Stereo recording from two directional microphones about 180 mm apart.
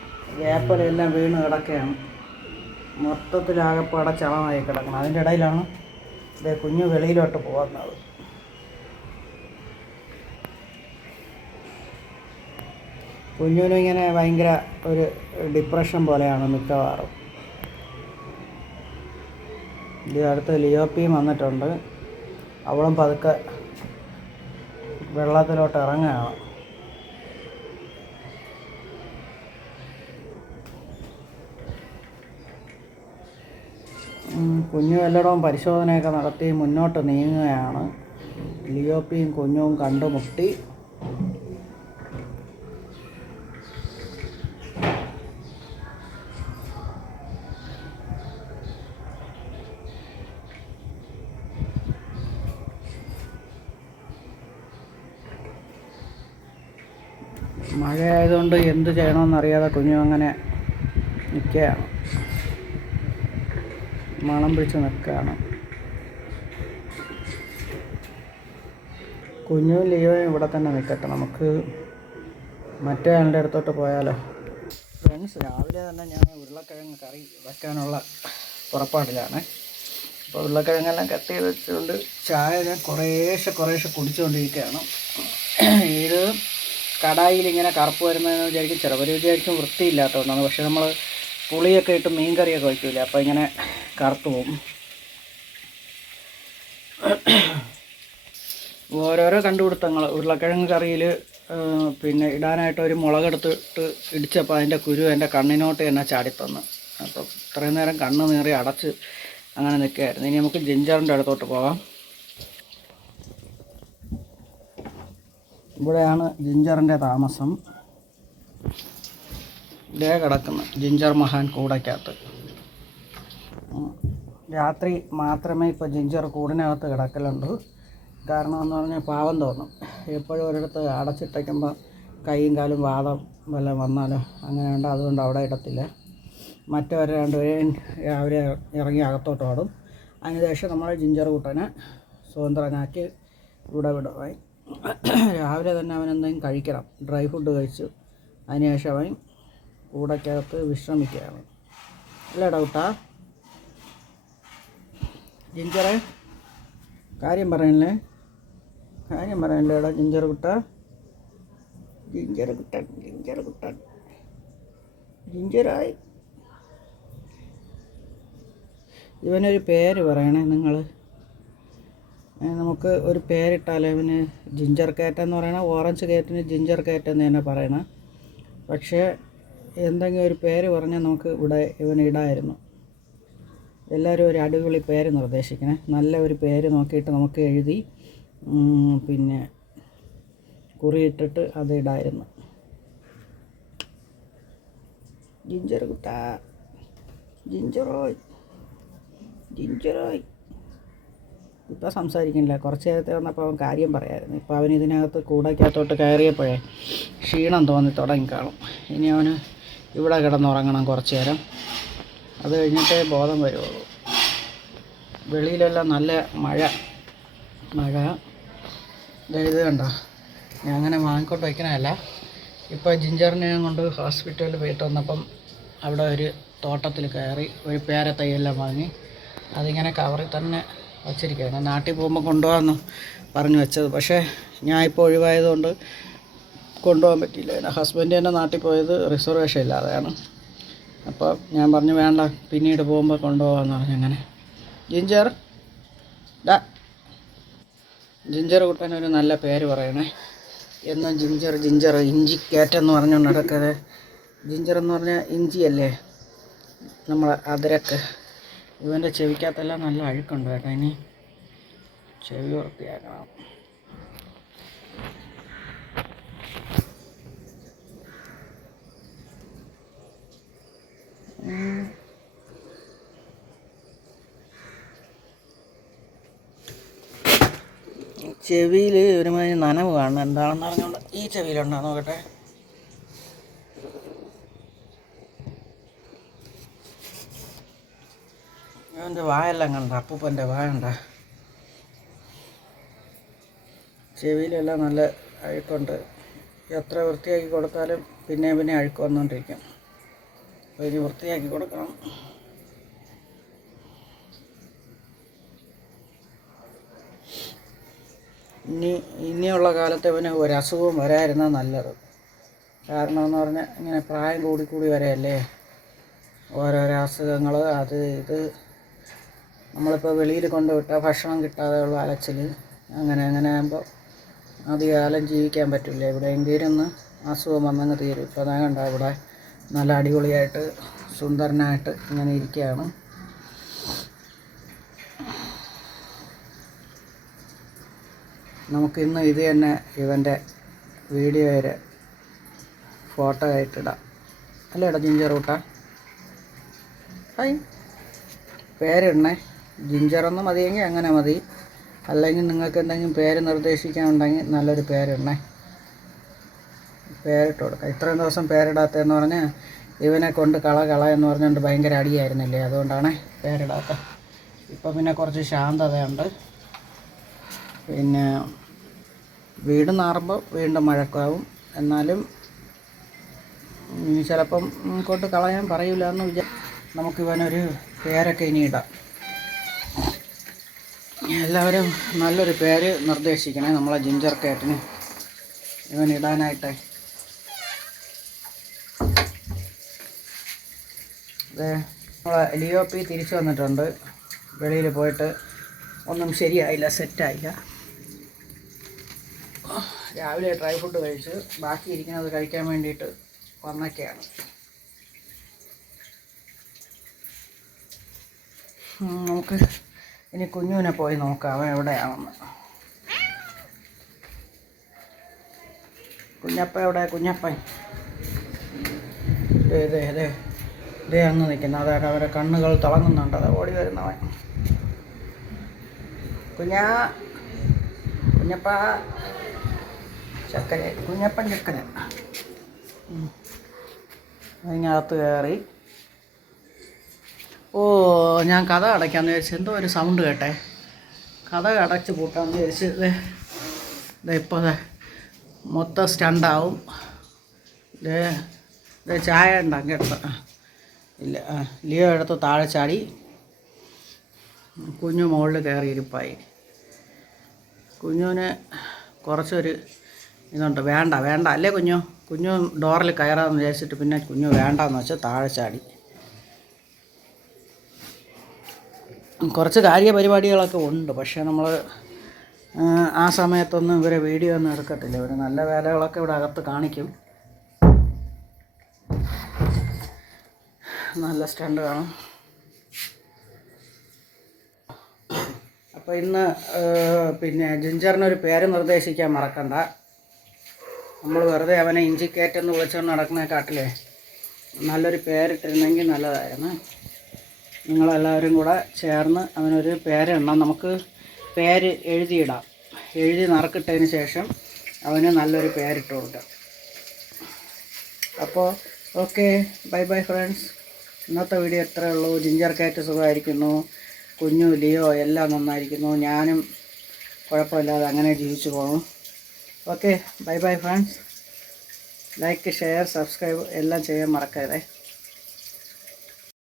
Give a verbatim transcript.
ഗ്യാപ്പിലെല്ലാം വീണ് കിടക്കുകയാണ്. മൊത്തത്തിലാകെപ്പാടെ ചളമായി കിടക്കണം. അതിൻ്റെ ഇടയിലാണ് ഇതേ കുഞ്ഞു വെളിയിലോട്ട് പോകുന്നത്. കുഞ്ഞുവിനും ഇങ്ങനെ ഭയങ്കര ഒരു ഡിപ്രഷൻ പോലെയാണ് മിക്കവാറും. ഇത് അടുത്ത് ലിയോപ്പിയും വന്നിട്ടുണ്ട്. അവളും പതുക്കെ വെള്ളത്തിലോട്ട് ഇറങ്ങുകയാണ്. കുഞ്ഞു എല്ലായിടവും പരിശോധനയൊക്കെ നടത്തി മുന്നോട്ട് നീങ്ങുകയാണ്. ലിയോപ്പിയും കുഞ്ഞും കണ്ടുമുട്ടി. മഴയായതുകൊണ്ട് എന്ത് ചെയ്യണമെന്നറിയാതെ കുഞ്ഞു അങ്ങനെ നിൽക്കുകയാണ്. മണം പിടിച്ച് നിൽക്കുകയാണ്. കുഞ്ഞും ലിയോയും ഇവിടെ തന്നെ നിൽക്കട്ടെ. നമുക്ക് മറ്റേ ആളുടെ അടുത്തോട്ട് പോയാലോ. ഫ്രണ്ട്സ്, രാവിലെ തന്നെ ഞാൻ ഉരുളക്കിഴങ്ങ് കറി വയ്ക്കാനുള്ള പുറപ്പാടിലാണ്. അപ്പോൾ ഉരുളക്കിഴങ്ങെല്ലാം കട്ട് ചെയ്ത് വെച്ചുകൊണ്ട് ചായ ഞാൻ കുറേശ്ശെ കുറേശ്ശെ കുടിച്ചുകൊണ്ടിരിക്കുകയാണ്. ഇത് കടായിൽ ഇങ്ങനെ കറുപ്പ് വരുന്നതെന്ന് വിചാരിക്കും. ചിലവർ വിചാരിക്കും വൃത്തിയില്ലാത്തതുകൊണ്ടാണ്. പക്ഷേ നമ്മൾ പുളിയൊക്കെ ഇട്ട് മീൻ കറിയൊക്കെ വയ്ക്കില്ല, അപ്പോൾ ഇങ്ങനെ കറുത്ത് പോകും. ഓരോരോ കണ്ടുപിടുത്തങ്ങൾ. ഉരുളക്കിഴങ്ങ് കറിയിൽ പിന്നെ ഇടാനായിട്ട് ഒരു മുളകെടുത്തിട്ട് ഇടിച്ചപ്പോൾ അതിൻ്റെ കുരു എൻ്റെ കണ്ണിനോട്ട് തന്നെ ചാടിത്തന്നു. അപ്പോൾ ഇത്രയും നേരം കണ്ണ് നീറി അടച്ച് അങ്ങനെ നിൽക്കുകയായിരുന്നു. ഇനി നമുക്ക് ജിഞ്ചറിൻ്റെ അടുത്തോട്ട് പോകാം. ഇവിടെയാണ് ജിഞ്ചറിൻ്റെ താമസം. ഇതേ കിടക്കുന്നു ജിഞ്ചർ മഹാൻ കൂടയ്ക്കകത്ത്. രാത്രി മാത്രമേ ഇപ്പോൾ ജിഞ്ചർ കൂടിനകത്ത് കിടക്കലുണ്ട്. കാരണം എന്ന് പറഞ്ഞാൽ പാവം തോന്നും. എപ്പോഴും ഒരിടത്ത് അടച്ചിട്ടയ്ക്കുമ്പോൾ കൈയും കാലും വാദം വല്ലതും വന്നാലോ അങ്ങനെ ഉണ്ട്. അതുകൊണ്ട് അവിടെ ഇടത്തില്ല. മറ്റവർ രണ്ടുപേരും രാവിലെ ഇറങ്ങി അകത്തോട്ട് ഓടും. അതിനുശേഷം നമ്മൾ ജിഞ്ചർ കൂട്ടനെ സ്വതന്ത്രനാക്കി ഇവിടെ വിടുവായി. രാവിലെ തന്നെ അവൻ എന്തെങ്കിലും കഴിക്കണം. ഡ്രൈ ഫുഡ് കഴിച്ചു. അതിനുശേഷം അവൻ കൂടയ്ക്കകത്ത് വിശ്രമിക്കുകയാണ്. അല്ലേ ഡൗട്ടാ? ജിഞ്ചറെ കാര്യം പറയണല്ലേ കാര്യം പറയണല്ലേ എടാ ജിഞ്ചർ കുട്ട ജിഞ്ചർ കുട്ടൻ ജിഞ്ചർ കുട്ടൻ ജിഞ്ചറായി. ഇവനൊരു പേര് പറയണേ നിങ്ങൾ. നമുക്ക് ഒരു പേരിട്ടാലേ ഇവന് ജിഞ്ചർ കാറ്റ് എന്ന് പറയണ. ഓറഞ്ച് കാറ്റിന് ജിഞ്ചർ കാറ്റ് എന്ന് തന്നെ പറയണം. പക്ഷേ എന്തെങ്കിലും ഒരു പേര് പറഞ്ഞാൽ നമുക്ക് ഇവിടെ ഇവന് ഇടായിരുന്നു. എല്ലാവരും ഒരു അടിപൊളി പേര് നിർദ്ദേശിക്കണേ. നല്ല ഒരു പേര് നോക്കിയിട്ട് നമുക്ക് എഴുതി പിന്നെ കുറിയിട്ടിട്ട് അത് ഇടായിരുന്നു. ജിഞ്ചർ കുട്ട ജിഞ്ചറോയ് ജിഞ്ചറോയ്. ഇപ്പോൾ സംസാരിക്കുന്നില്ല. കുറച്ച് നേരത്തെ വന്നപ്പോൾ അവൻ കാര്യം പറയാമായിരുന്നു. ഇപ്പോൾ അവൻ ഇതിനകത്ത് കൂടയ്ക്കകത്തോട്ട് കയറിയപ്പോഴേ ക്ഷീണം തോന്നി തുടങ്ങിക്കാണും. ഇനി അവന് ഇവിടെ കിടന്നുറങ്ങണം കുറച്ച് നേരം. അത് കഴിഞ്ഞിട്ടേ ബോധം വരുള്ളൂ. വെളിയിലെല്ലാം നല്ല മഴ മഴ ഇത് കണ്ടോ. ഞാൻ അങ്ങനെ വാങ്ങിക്കൊണ്ട് വയ്ക്കണമല്ല. ഇപ്പോൾ ജിഞ്ചറിനെ കൊണ്ട് ഹോസ്പിറ്റലിൽ പോയിട്ട് വന്നപ്പം അവിടെ ഒരു തോട്ടത്തിൽ കയറി ഒരു പേരത്തൈയെല്ലാം വാങ്ങി അതിങ്ങനെ കവറിൽ തന്നെ വച്ചിരിക്കുകയാണ്. നാട്ടിൽ പോകുമ്പോൾ കൊണ്ടുപോകാമെന്ന് പറഞ്ഞു വെച്ചത്. പക്ഷേ ഞാൻ ഇപ്പോൾ ഒഴിവായതുകൊണ്ട് കൊണ്ടുപോകാൻ പറ്റിയില്ല. എൻ്റെ ഹസ്ബൻഡ് തന്നെ നാട്ടിൽ പോയത് റിസർവേഷൻ ഇല്ലാതെയാണ്. അപ്പോൾ ഞാൻ പറഞ്ഞു വേണ്ട പിന്നീട് പോകുമ്പോൾ കൊണ്ടുപോകാമെന്ന് പറഞ്ഞു. അങ്ങനെ ജിഞ്ചർ ഡാ ജിഞ്ചർ കുട്ടനൊരു നല്ല പേര് പറയണേ. എന്നും ജിഞ്ചർ ജിഞ്ചർ ഇഞ്ചി കാറ്റെന്ന് പറഞ്ഞുകൊണ്ട് നടക്കരുത്. ജിഞ്ചർ എന്ന് പറഞ്ഞാൽ ഇഞ്ചിയല്ലേ, നമ്മളെ അതിരക്ക്. ഇവൻ്റെ ചെവിക്കകത്തെല്ലാം നല്ല അഴുക്കുണ്ട് കേട്ടോ. ഇനി ചെവി വൃത്തിയാക്കണം. ചെവിയിൽ ഒരുമാതിരി നനവ് കാണണം, എന്താണെന്ന് അറിഞ്ഞോണ്ട്. ഈ ചെവിയിലുണ്ടോ നോക്കട്ടെ. അവൻ്റെ വായെല്ലാം കണ്ട, അപ്പൂപ്പൻ്റെ വായ കണ്ട, ചെവിയിലെല്ലാം നല്ല അഴുക്കുണ്ട്. എത്ര വൃത്തിയാക്കി കൊടുത്താലും പിന്നെ പിന്നെ അഴുക്ക് വന്നുകൊണ്ടിരിക്കും. അപ്പോൾ ഇനി വൃത്തിയാക്കി കൊടുക്കണം. ഇനി ഇനിയുള്ള കാലത്ത് ഇവന് ഒരസുഖവും വരാതിരുന്നാൽ നല്ലത്. കാരണം എന്ന് പറഞ്ഞാൽ ഇങ്ങനെ പ്രായം കൂടിക്കൂടി വരെയല്ലേ ഓരോരോ അസുഖങ്ങൾ, അത് ഇത്. നമ്മളിപ്പോൾ വെളിയിൽ കൊണ്ടുവിട്ടാൽ ഭക്ഷണം കിട്ടാതെയുള്ള അലച്ചിൽ, അങ്ങനെ അങ്ങനെ ആകുമ്പോൾ അധികകാലം ജീവിക്കാൻ പറ്റില്ല. എവിടെയെങ്കിലും ഒന്ന് അസുഖം വന്നങ്ങ് തീരും. ഇപ്പോൾ അതാ കണ്ട ഇവിടെ നല്ല അടിപൊളിയായിട്ട് സുന്ദരനായിട്ട് ഇങ്ങനെ ഇരിക്കുകയാണ്. നമുക്കിന്ന് ഇത് തന്നെ ഇവൻ്റെ വീഡിയോ വരെ ഫോട്ടോ ആയിട്ടിടാം അല്ലേടാ ജിഞ്ചർ കൂട്ടാ. ഹായ്, പേരിടണേ. ജിഞ്ചറൊന്നും മതിയെങ്കിൽ അങ്ങനെ മതി, അല്ലെങ്കിൽ നിങ്ങൾക്ക് എന്തെങ്കിലും പേര് നിർദ്ദേശിക്കാനുണ്ടെങ്കിൽ നല്ലൊരു പേരിടണേ. പേരിട്ട് കൊടുക്കാം. ഇത്രയും ദിവസം പേരിടാത്തതെന്ന് പറഞ്ഞാൽ ഇവനെ കൊണ്ട് കള കള എന്ന് പറഞ്ഞുകൊണ്ട് ഭയങ്കര അടിയായിരുന്നില്ലേ, അതുകൊണ്ടാണ് പേരിടാത്തത്. ഇപ്പം പിന്നെ കുറച്ച് ശാന്തതയുണ്ട്. പിന്നെ വീട് നാറുമ്പോൾ വീണ്ടും മഴക്കാവും. എന്നാലും ചിലപ്പം കൊണ്ട് കളയാൻ പറയില്ല എന്ന് വിചാരിച്ച് നമുക്കിവനൊരു പേരൊക്കെ ഇനി ഇടാം. എല്ലാവരും നല്ലൊരു പേര് നിർദ്ദേശിക്കണേ നമ്മളെ ജിഞ്ചർ കാറ്റിന് ഇവൻ ഇടാനായിട്ട്. അതെ, നമ്മളെ ലിയോ പി തിരിച്ചു വന്നിട്ടുണ്ട്. വെളിയിൽ പോയിട്ട് ഒന്നും ശരിയായില്ല, സെറ്റായില്ല. രാവിലെ ഡ്രൈ ഫുഡ് കഴിച്ച് ബാക്കി ഇരിക്കുന്നത് കഴിക്കാൻ വേണ്ടിയിട്ട് വന്നൊക്കെയാണ്. നമുക്ക് ഇനി കുഞ്ഞുവിനെ പോയി നോക്കാം അവൻ എവിടെയാണെന്ന്. കുഞ്ഞപ്പ എവിടെ? കുഞ്ഞപ്പൻ ഇതേ ഇതേ ഇതേ അങ്ങ് നിൽക്കുന്ന. അതായത് അവരെ കണ്ണുകൾ തിളങ്ങുന്നുണ്ട്. അത് ഓടി വരുന്നവൻ. കുഞ്ഞാ കുഞ്ഞപ്പ ചക്കര, കുഞ്ഞപ്പൻ ചക്കര. അതിനകത്ത് കയറി. ഓ, ഞാൻ കഥ അടയ്ക്കാമെന്ന് വിചാരിച്ചു. എന്തോ ഒരു സൗണ്ട് കേട്ടെ. കഥ അടച്ച് പൂട്ടാമെന്ന് വിചാരിച്ചു. ഇതേ ഇപ്പോൾ മൊത്തം സ്റ്റണ്ടാവും. ഇതേ ഇതേ ചായ ഉണ്ടാക്കി എടുത്ത ഇല്ല. ആ ലിയോ എടുത്ത് താഴെ ചാടി. കുഞ്ഞു മുകളിൽ കയറി ഇരിപ്പായി. കുഞ്ഞുവിന് കുറച്ചൊരു ഇതുണ്ട്. വേണ്ട വേണ്ട അല്ലേ കുഞ്ഞു? കുഞ്ഞു ഡോറിൽ കയറാമെന്ന് വിചാരിച്ചിട്ട് പിന്നെ കുഞ്ഞു വേണ്ടാന്ന് വെച്ചാൽ താഴെ ചാടി. കുറച്ച് കാര്യപരിപാടികളൊക്കെ ഉണ്ട്, പക്ഷേ നമ്മൾ ആ സമയത്തൊന്നും ഇവരെ വീഡിയോ ഒന്നും എടുക്കത്തില്ല. ഇവർ നല്ല വേലകളൊക്കെ ഇവിടെ അകത്ത് കാണിക്കും. നല്ല സ്റ്റണ്ട് കാണും. അപ്പോൾ ഇന്ന് പിന്നെ ജിഞ്ചറിനൊരു പേര് നിർദ്ദേശിക്കാൻ മറക്കണ്ട. നമ്മൾ വെറുതെ അവനെ ഇഞ്ചിക്കേറ്റെന്ന് വിളിച്ചുകൊണ്ട് നടക്കുന്നതിനെക്കാട്ടിലേ നല്ലൊരു പേരിട്ടിരുന്നെങ്കിൽ നല്ലതായിരുന്നു. നിങ്ങളെല്ലാവരും കൂടെ ചേർന്ന് അവനൊരു പേരിടണം. നമുക്ക് പേര് എഴുതിയിടാം. എഴുതി നറുക്കിട്ടതിന് ശേഷം അവന് നല്ലൊരു പേരിട്ട് കൊടുക്കാം. അപ്പോൾ ഓക്കെ, ബൈ ബൈ ഫ്രണ്ട്സ്. ഇന്നത്തെ വീഡിയോ എത്രയേ ഉള്ളൂ. ജിഞ്ചർ കാറ്റ് സുഖമായിരിക്കുന്നു. കുഞ്ഞു ലിയോ എല്ലാം നന്നായിരിക്കുന്നു. ഞാനും കുഴപ്പമില്ലാതെ അങ്ങനെ ജീവിച്ചു പോകും. Okay, bye bye friends. Like, share, subscribe എല്ലാം ചെയ്യാൻ മറക്കരുതേ.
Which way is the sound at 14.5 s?
25° left (ahead or behind).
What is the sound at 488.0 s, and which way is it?
Speech, 15° left (ahead or behind).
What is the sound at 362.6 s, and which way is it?
Speech, 10° right (ahead or behind).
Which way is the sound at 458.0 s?
Centre (ahead or behind).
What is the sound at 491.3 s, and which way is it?
Speech, centre (ahead or behind).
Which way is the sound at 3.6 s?
15° left (ahead or behind).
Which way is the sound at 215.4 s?
15° left (ahead or behind).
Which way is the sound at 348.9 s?
20° right (ahead or behind).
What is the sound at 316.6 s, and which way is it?
Speech, 5° right (ahead or behind).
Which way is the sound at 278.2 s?
10° left (ahead or behind).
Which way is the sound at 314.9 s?
25° left (ahead or behind).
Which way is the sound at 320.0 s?
5° right (ahead or behind).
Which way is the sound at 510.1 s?
15° left (ahead or behind).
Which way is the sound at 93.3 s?
15° left (ahead or behind).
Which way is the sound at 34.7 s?
10° left (ahead or behind).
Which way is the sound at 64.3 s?
5° left (ahead or behind).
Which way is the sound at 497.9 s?
10° left (ahead or behind).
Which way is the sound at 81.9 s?
15° right (ahead or behind).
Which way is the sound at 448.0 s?
10° right (ahead or behind).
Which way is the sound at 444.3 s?
5° right (ahead or behind).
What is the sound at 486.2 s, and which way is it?
Rub, 20° left (ahead or behind).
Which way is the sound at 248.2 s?
Centre (ahead or behind).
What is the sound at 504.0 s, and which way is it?
Speech, 15° left (ahead or behind).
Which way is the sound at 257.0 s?
5° right (ahead or behind).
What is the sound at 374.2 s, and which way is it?
Speech, centre (ahead or behind).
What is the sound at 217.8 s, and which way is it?
Speech, 5° right (ahead or behind).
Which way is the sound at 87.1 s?
5° right (ahead or behind).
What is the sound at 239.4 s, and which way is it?
Speech, 5° left (ahead or behind).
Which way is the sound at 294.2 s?
Centre (ahead or behind).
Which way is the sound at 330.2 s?
15° left (ahead or behind).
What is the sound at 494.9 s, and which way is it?
Speech, 10° left (ahead or behind).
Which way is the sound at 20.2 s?
10° left (ahead or behind).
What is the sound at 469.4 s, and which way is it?
Speech, centre (ahead or behind).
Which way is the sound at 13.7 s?
15° left (ahead or behind).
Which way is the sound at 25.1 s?
5° left (ahead or behind).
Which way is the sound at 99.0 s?
Centre (ahead or behind).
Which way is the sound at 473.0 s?
Centre (ahead or behind).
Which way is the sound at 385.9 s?
Centre (ahead or behind).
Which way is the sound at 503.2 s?
5° left (ahead or behind).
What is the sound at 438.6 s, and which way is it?
Speech, centre (ahead or behind).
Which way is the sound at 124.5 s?
5° left (ahead or behind).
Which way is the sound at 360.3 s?
5° right (ahead or behind).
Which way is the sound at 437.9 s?
15° left (ahead or behind).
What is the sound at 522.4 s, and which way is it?
Speech, centre (ahead or behind).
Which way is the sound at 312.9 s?
5° right (ahead or behind).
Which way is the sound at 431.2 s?
15° left (ahead or behind).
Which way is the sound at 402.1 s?
10° right (ahead or behind).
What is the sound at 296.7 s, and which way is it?
Speech, centre (ahead or behind).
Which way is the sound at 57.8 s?
10° left (ahead or behind).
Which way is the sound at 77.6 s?
5° right (ahead or behind).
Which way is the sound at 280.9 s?
5° left (ahead or behind).